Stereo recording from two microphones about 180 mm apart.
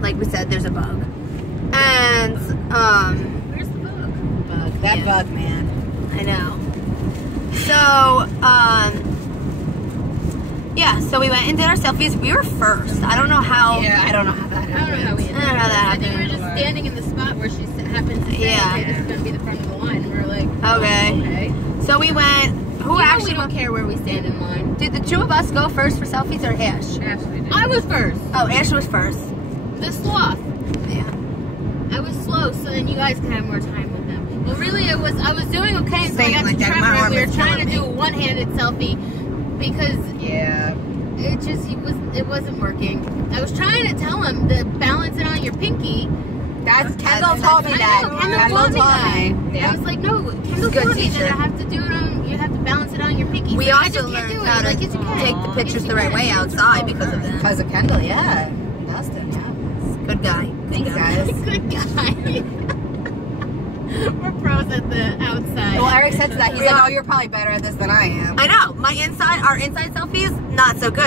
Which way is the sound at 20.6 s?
5° left (ahead or behind).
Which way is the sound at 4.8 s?
40° right (ahead or behind).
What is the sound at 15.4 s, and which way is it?
A woman's voice, 5° left (ahead or behind).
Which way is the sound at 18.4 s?
10° left (ahead or behind).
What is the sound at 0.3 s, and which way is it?
A woman's voice, 15° left (ahead or behind).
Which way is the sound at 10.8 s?
10° left (ahead or behind).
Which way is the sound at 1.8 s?
20° left (ahead or behind).